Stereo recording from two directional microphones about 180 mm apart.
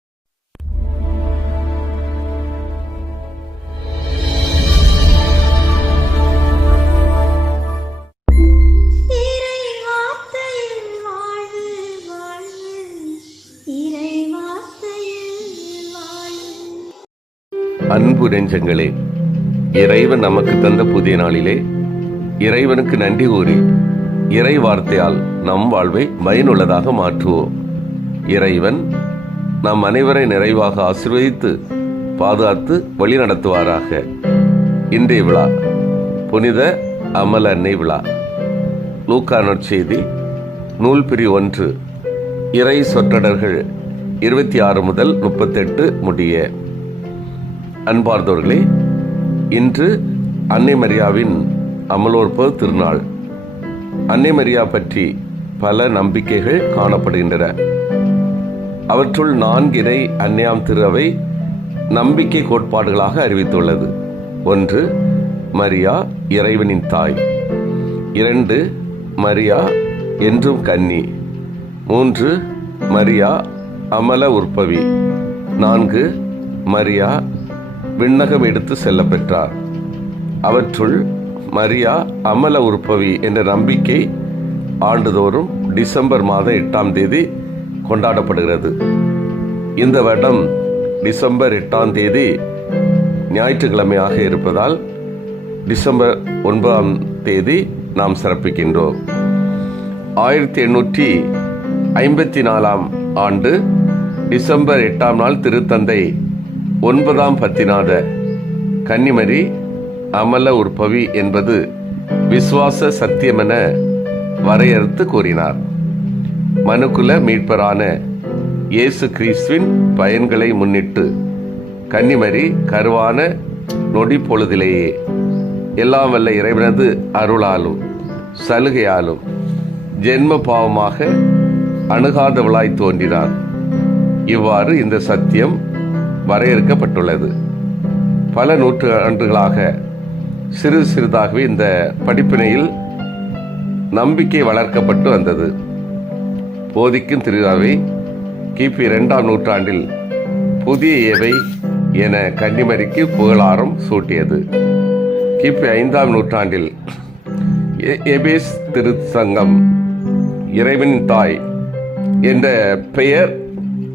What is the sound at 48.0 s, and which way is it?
Speech, 10° right (ahead or behind).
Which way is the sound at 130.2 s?
10° right (ahead or behind).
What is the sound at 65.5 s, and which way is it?
Speech, 20° right (ahead or behind).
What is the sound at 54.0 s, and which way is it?
Speech, 20° right (ahead or behind).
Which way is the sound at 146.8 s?
10° right (ahead or behind).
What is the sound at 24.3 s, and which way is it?
Speech, 10° right (ahead or behind).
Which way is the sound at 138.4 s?
15° right (ahead or behind).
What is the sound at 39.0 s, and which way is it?
Speech, 10° right (ahead or behind).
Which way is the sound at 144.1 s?
15° right (ahead or behind).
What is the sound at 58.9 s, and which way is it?
Speech, 15° right (ahead or behind).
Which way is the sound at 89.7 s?
15° right (ahead or behind).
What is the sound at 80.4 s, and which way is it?
Speech, 20° right (ahead or behind).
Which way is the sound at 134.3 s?
10° right (ahead or behind).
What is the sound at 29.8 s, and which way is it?
Speech, 10° right (ahead or behind).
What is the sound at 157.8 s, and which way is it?
Speech, 15° right (ahead or behind).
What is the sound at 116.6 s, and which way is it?
Speech, 10° right (ahead or behind).